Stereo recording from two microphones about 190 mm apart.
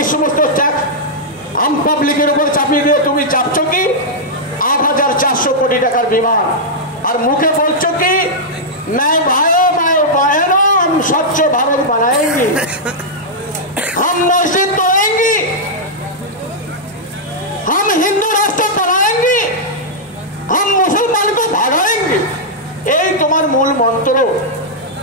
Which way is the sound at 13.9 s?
45° left (ahead or behind).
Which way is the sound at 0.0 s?
45° left (ahead or behind).